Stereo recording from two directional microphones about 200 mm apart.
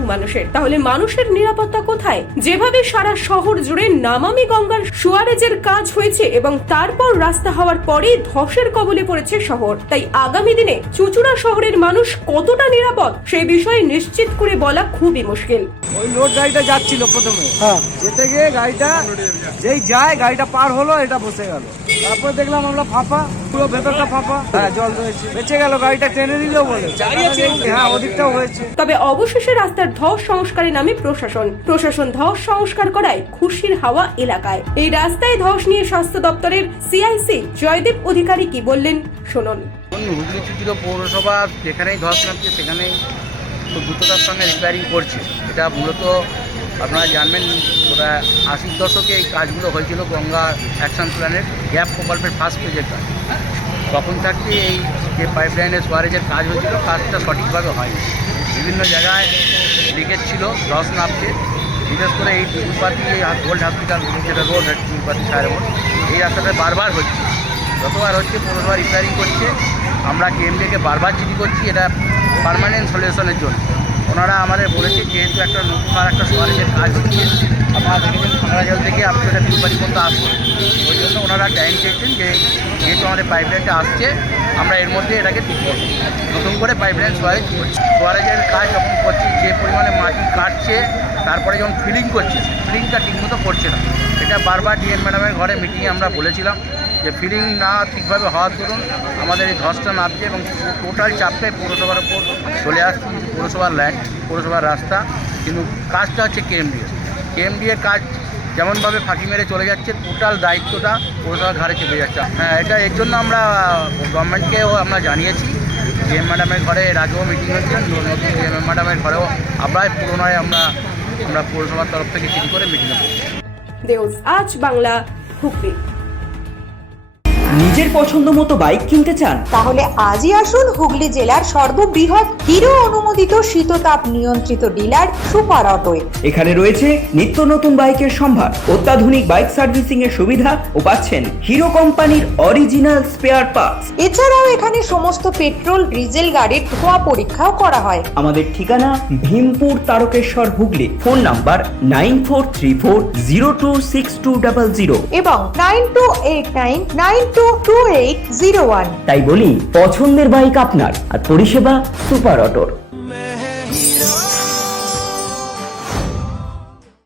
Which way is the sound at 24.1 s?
10° right (ahead or behind).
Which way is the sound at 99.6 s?
15° left (ahead or behind).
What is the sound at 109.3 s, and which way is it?
Speech, 20° left (ahead or behind).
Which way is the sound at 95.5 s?
15° left (ahead or behind).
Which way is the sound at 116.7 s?
20° left (ahead or behind).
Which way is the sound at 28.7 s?
10° left (ahead or behind).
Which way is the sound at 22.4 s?
15° right (ahead or behind).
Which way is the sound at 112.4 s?
15° left (ahead or behind).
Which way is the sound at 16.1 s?
10° right (ahead or behind).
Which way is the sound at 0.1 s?
10° left (ahead or behind).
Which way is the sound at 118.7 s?
20° left (ahead or behind).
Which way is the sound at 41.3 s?
15° left (ahead or behind).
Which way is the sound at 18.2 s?
15° right (ahead or behind).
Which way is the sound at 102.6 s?
15° left (ahead or behind).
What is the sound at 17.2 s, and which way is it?
Speech, centre (ahead or behind).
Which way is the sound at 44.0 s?
20° left (ahead or behind).